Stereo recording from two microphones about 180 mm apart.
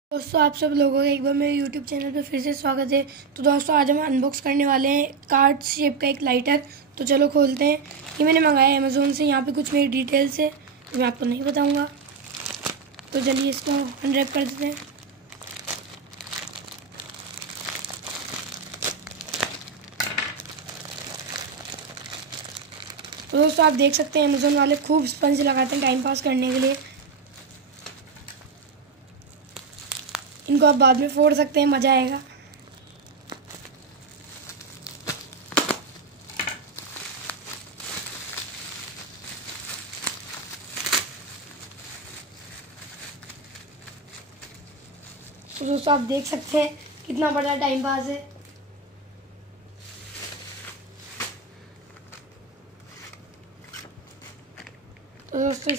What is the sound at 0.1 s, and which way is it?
Speech, 60° right (ahead or behind).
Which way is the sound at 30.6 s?
70° right (ahead or behind).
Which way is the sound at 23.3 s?
70° right (ahead or behind).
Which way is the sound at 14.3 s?
55° right (ahead or behind).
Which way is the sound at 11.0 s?
65° right (ahead or behind).